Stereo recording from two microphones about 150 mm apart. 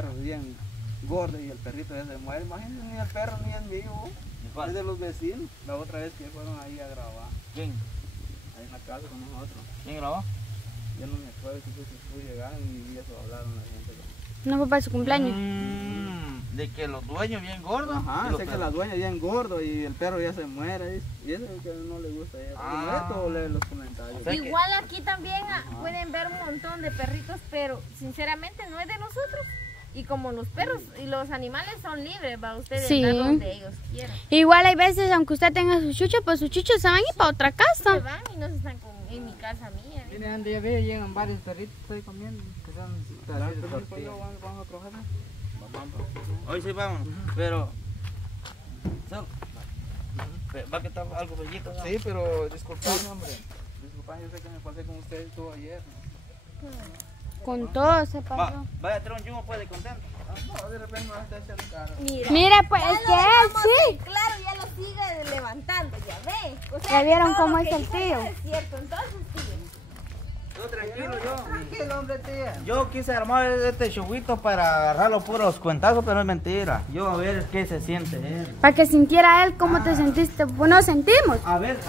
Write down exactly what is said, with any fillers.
bien gordo y el perrito ya se muere. Imagínense, ni el perro ni el mío, es de los vecinos. La otra vez que fueron ahí a grabar. ¿Quién? Ahí en la casa con nosotros. ¿Quién grabó? Yo no me acuerdo si fue llegaron y eso hablaron la gente. ¿No fue para su cumpleaños? Mm, de que los dueños bien gordos. Ajá, sé que la dueña bien gordo y el perro ya se muere. Y eso es lo que no le gusta a ella. Ah. Esto leer los comentarios. O sea igual que... aquí también ajá. pueden ver un montón de perritos, pero sinceramente no es de nosotros. Y como los perros y los animales son libres, va ustedes sí. andar donde ellos quieran. Igual hay veces, aunque usted tenga su chucho, pues sus chuchos se van y para otra casa. Se van y no se están con, en mi casa mía. Mire, donde yo veo, llegan varios perritos, estoy comiendo, que son pedazos de tortilla. Vamos a trabajar. Hoy sí vamos, uh-huh. pero... So, uh-huh. ¿Va a quitar algo bellito? ¿No? Sí, pero disculpame, hombre. Disculpame, yo sé que me pasé con ustedes todo ayer. ¿No? Con todo se pasó. Va, vaya a traer un yugo pues de contento. Ah, no, de repente me va a estar echando caro. Mira, Mira pues es que él sí. Claro, ya lo sigue levantando, ya ve. O sea, ¿ya vieron cómo es el tío? Es cierto, entonces tío. Yo tranquilo, yo. Tranquilo, hombre, tía. Yo quise armar este chuguito para agarrar los puros cuentazos, pero es mentira. Yo a ver qué se siente él. Para que sintiera él cómo ah. te sentiste. Bueno, sentimos. A ver.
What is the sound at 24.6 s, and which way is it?
A woman's voice, 20° right (ahead or behind).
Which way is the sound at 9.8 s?
5° right (ahead or behind).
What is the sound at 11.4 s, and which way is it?
Speech, 10° left (ahead or behind).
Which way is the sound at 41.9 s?
25° left (ahead or behind).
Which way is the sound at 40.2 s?
65° left (ahead or behind).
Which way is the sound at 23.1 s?
15° left (ahead or behind).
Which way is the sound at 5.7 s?
10° left (ahead or behind).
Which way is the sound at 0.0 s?
25° left (ahead or behind).